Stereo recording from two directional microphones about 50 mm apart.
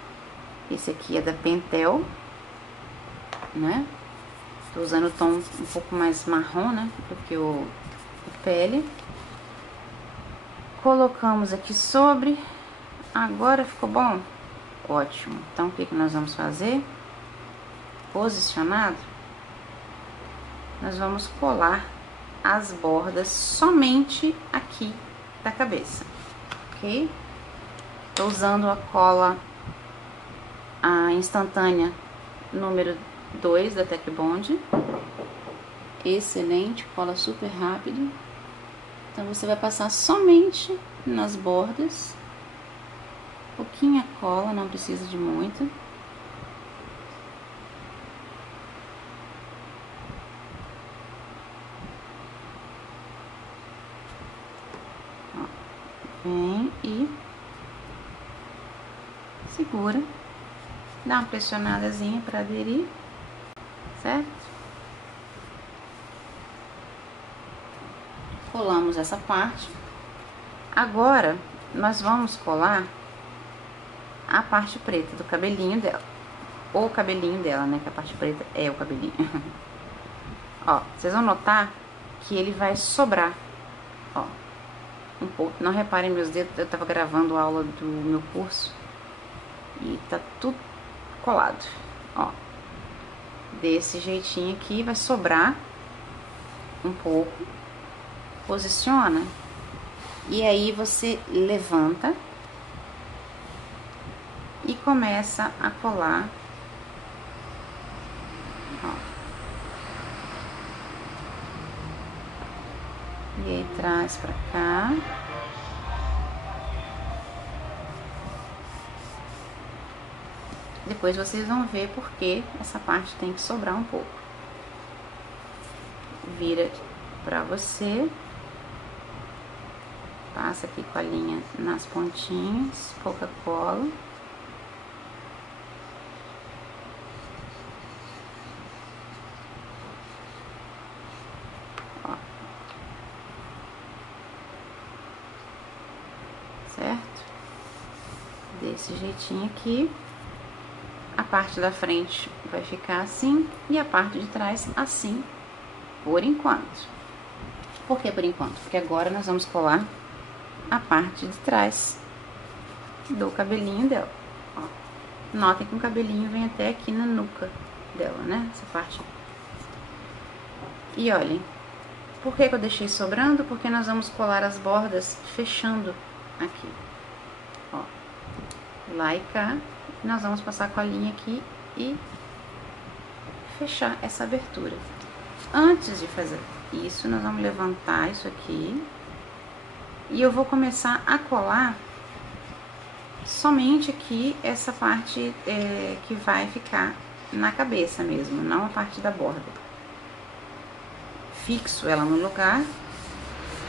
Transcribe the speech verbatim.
Esse aqui é da Pentel, né? Tô usando o tom um pouco mais marrom, né? Do que o, o pele. Colocamos aqui sobre. Agora ficou bom? Ótimo. Então, o que que nós vamos fazer? Posicionado, nós vamos colar as bordas somente aqui da cabeça, ok? Tô usando a cola a instantânea número dois da Tech Bond. Excelente, cola super rápido. Então, você vai passar somente nas bordas, pouquinha cola, não precisa de muita. Vem e segura, dá uma pressionadazinha para aderir, certo? Colamos essa parte. Agora, nós vamos colar a parte preta do cabelinho dela, ou o cabelinho dela, né? Que a parte preta é o cabelinho. Ó, vocês vão notar que ele vai sobrar, ó. Um pouco, não reparem meus dedos, eu tava gravando a aula do meu curso e tá tudo colado, ó. Desse jeitinho aqui, vai sobrar um pouco, posiciona, e aí você levanta e começa a colar, ó. E aí traz pra cá. Depois vocês vão ver porque essa parte tem que sobrar um pouco. Vira pra você. Passa aqui com a linha nas pontinhas, pouca cola. Desse jeitinho aqui, a parte da frente vai ficar assim e a parte de trás assim, por enquanto. Por que por enquanto? Porque agora nós vamos colar a parte de trás do cabelinho dela. Ó, notem que o cabelinho vem até aqui na nuca dela, né? Essa parte. E olhem, por que que eu deixei sobrando? Porque nós vamos colar as bordas fechando aqui, ó. Lá e cá, nós vamos passar com a linha aqui e fechar essa abertura. Antes de fazer isso, nós vamos levantar isso aqui e eu vou começar a colar somente aqui essa parte é, que vai ficar na cabeça mesmo, não a parte da borda. Fixo ela no lugar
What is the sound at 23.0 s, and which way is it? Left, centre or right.
Speech, right.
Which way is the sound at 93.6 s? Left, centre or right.
Right.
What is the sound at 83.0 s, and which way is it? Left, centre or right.
A woman's voice, right.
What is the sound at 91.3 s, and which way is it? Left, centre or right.
Speech, right.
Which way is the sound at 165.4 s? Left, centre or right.
Right.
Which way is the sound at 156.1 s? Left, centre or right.
Right.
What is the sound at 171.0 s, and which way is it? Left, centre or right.
A woman's voice, right.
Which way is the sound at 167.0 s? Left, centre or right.
Right.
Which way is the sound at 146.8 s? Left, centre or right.
Right.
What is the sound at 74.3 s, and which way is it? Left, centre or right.
A woman's voice, right.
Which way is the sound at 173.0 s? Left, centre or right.
Right.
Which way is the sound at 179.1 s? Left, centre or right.
Right.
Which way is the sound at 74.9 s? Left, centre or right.
Right.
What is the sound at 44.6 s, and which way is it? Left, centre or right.
Speech, right.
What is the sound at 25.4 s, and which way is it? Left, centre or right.
Speech, right.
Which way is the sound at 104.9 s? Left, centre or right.
Right.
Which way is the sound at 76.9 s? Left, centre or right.
Right.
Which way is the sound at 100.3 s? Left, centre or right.
Right.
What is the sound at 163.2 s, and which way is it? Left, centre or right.
Speech, right.